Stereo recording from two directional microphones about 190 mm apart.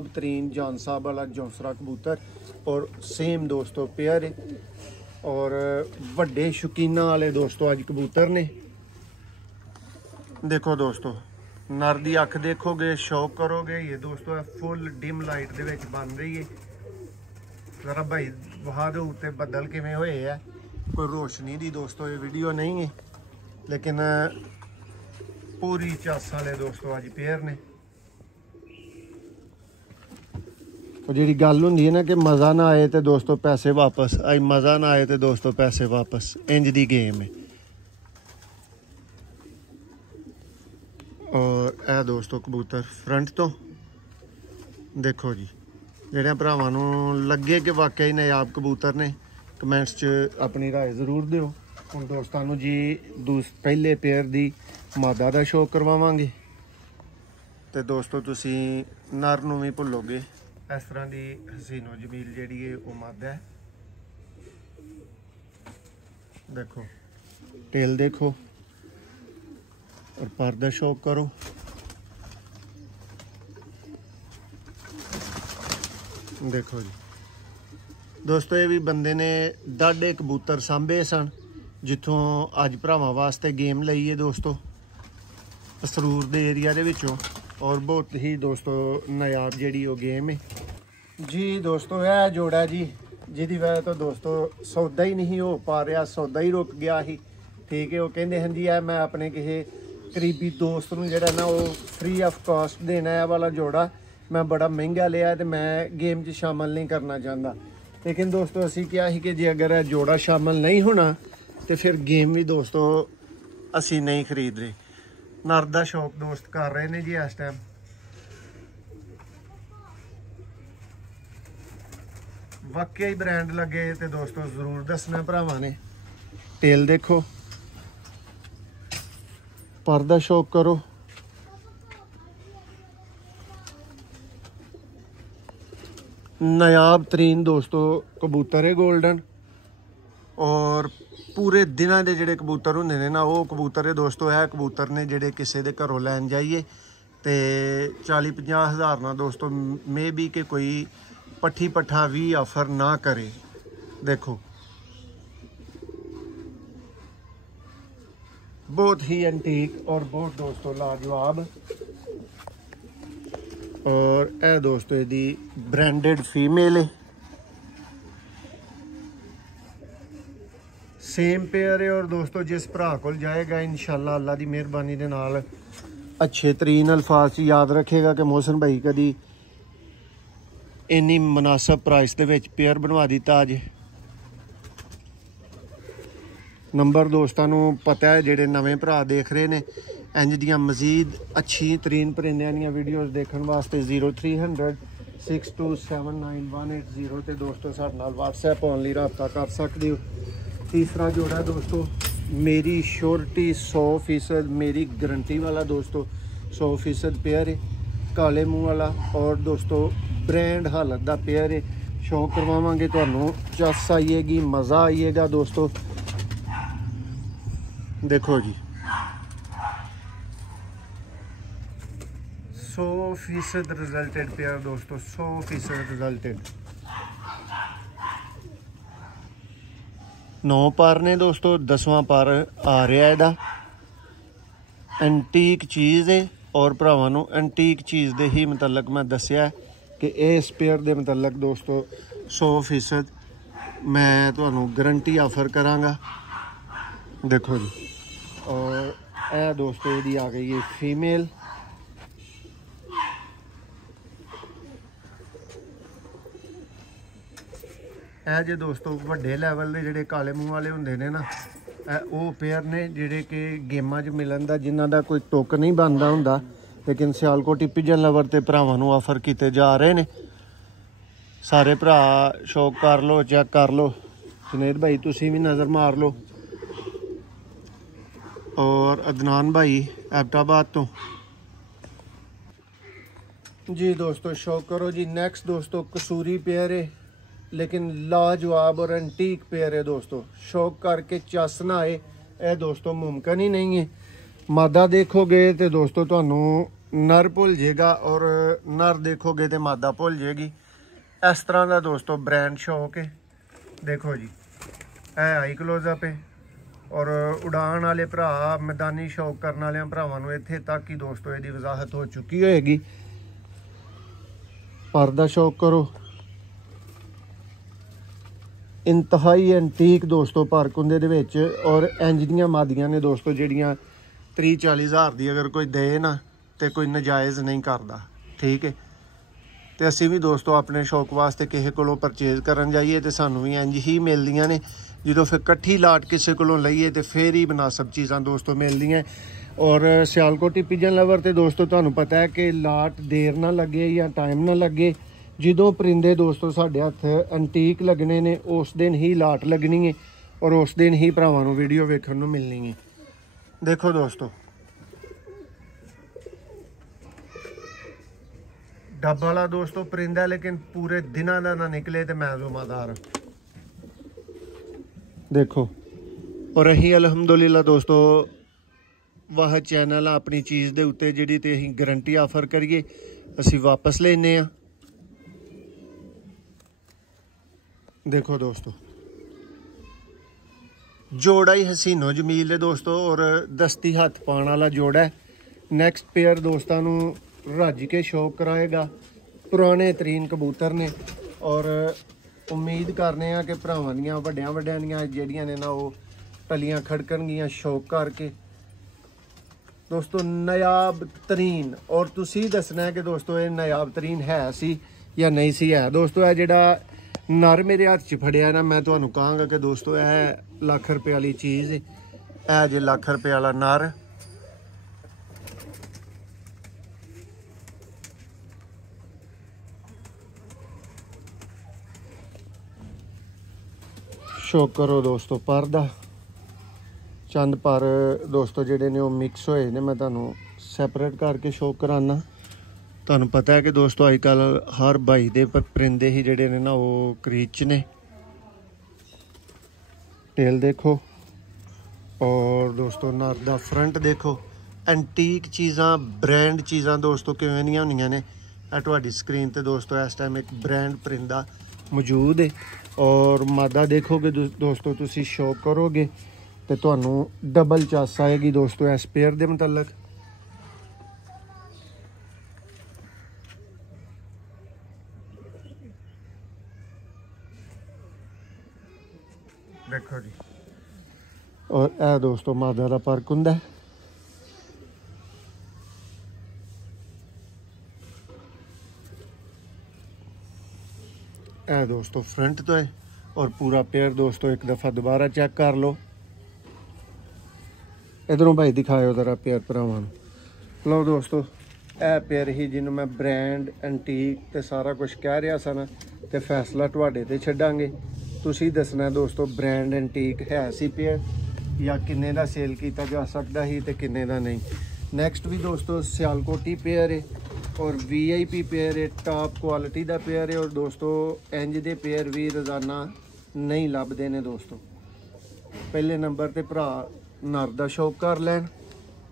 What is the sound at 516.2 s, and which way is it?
Speech, 5° right (ahead or behind).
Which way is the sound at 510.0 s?
5° right (ahead or behind).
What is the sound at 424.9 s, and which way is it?
Speech, 35° right (ahead or behind).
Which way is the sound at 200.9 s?
Centre (ahead or behind).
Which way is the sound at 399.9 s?
15° right (ahead or behind).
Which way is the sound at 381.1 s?
40° right (ahead or behind).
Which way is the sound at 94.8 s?
15° right (ahead or behind).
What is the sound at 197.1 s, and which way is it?
Speech, 45° right (ahead or behind).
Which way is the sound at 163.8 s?
55° right (ahead or behind).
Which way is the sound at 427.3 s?
30° right (ahead or behind).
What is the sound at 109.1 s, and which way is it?
Speech, 30° right (ahead or behind).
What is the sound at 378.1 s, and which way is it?
A man's voice, 50° right (ahead or behind).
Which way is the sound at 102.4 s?
Centre (ahead or behind).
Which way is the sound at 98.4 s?
20° right (ahead or behind).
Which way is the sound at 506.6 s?
5° right (ahead or behind).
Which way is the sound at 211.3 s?
Centre (ahead or behind).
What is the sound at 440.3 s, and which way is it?
A man's voice, 45° right (ahead or behind).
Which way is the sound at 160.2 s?
35° right (ahead or behind).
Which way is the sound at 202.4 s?
15° right (ahead or behind).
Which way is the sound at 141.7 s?
35° right (ahead or behind).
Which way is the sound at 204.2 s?
30° right (ahead or behind).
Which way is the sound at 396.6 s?
15° right (ahead or behind).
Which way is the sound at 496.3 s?
Centre (ahead or behind).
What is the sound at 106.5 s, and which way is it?
Speech, 20° right (ahead or behind).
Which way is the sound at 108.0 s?
Centre (ahead or behind).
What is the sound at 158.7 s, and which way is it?
Speech, 45° right (ahead or behind).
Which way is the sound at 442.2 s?
50° right (ahead or behind).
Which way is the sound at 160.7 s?
50° right (ahead or behind).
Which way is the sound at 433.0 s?
45° right (ahead or behind).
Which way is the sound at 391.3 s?
30° right (ahead or behind).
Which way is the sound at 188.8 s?
40° right (ahead or behind).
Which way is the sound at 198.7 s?
30° right (ahead or behind).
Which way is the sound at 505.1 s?
25° right (ahead or behind).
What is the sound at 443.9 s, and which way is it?
Speech, 40° right (ahead or behind).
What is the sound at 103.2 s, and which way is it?
A man's voice, 15° right (ahead or behind).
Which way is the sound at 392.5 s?
15° right (ahead or behind).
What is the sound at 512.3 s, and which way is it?
Speech, 5° right (ahead or behind).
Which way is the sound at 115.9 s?
Centre (ahead or behind).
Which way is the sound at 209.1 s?
20° right (ahead or behind).